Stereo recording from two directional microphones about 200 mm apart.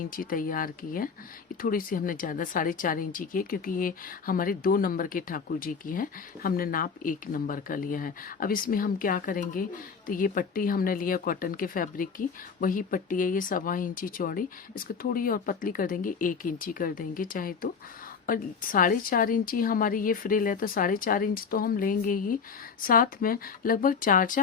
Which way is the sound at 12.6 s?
45° left (ahead or behind).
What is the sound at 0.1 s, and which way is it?
Speech, 45° left (ahead or behind).